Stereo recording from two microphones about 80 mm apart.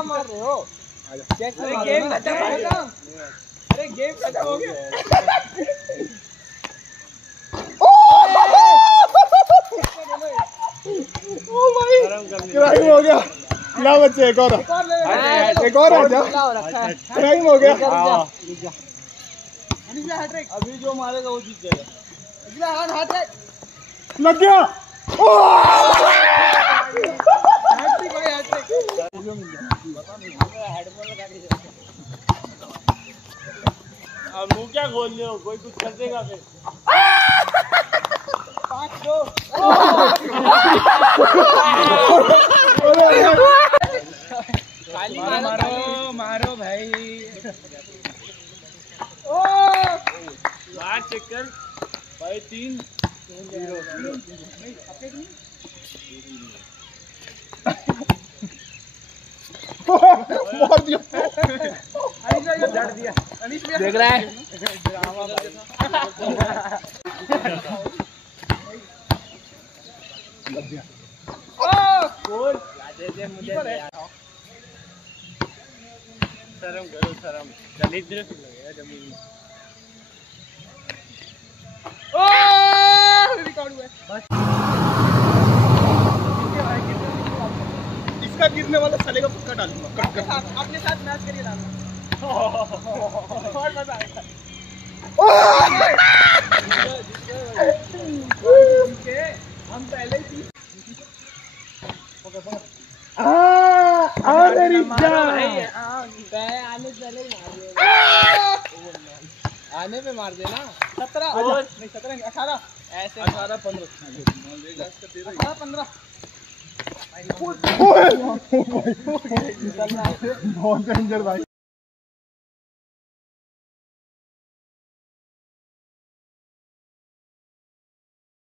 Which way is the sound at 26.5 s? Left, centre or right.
Right.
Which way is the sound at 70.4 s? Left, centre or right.
Centre.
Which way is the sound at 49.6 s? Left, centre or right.
Left.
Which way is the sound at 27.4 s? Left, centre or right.
Left.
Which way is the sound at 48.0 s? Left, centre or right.
Centre.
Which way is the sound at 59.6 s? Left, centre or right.
Left.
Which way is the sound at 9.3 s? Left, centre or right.
Right.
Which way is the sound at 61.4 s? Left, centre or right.
Centre.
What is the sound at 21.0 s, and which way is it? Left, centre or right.
Speech, centre.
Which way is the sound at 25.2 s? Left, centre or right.
Right.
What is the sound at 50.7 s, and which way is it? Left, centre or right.
Speech, centre.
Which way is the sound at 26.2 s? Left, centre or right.
Right.